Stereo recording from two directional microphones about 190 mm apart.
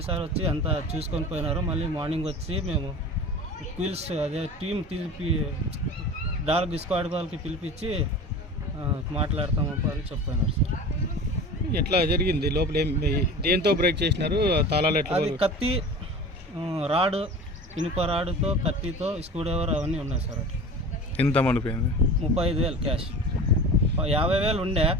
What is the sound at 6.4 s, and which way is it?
A man's voice, 35° right (ahead or behind).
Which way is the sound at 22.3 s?
30° right (ahead or behind).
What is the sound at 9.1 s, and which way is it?
A man's voice, 30° right (ahead or behind).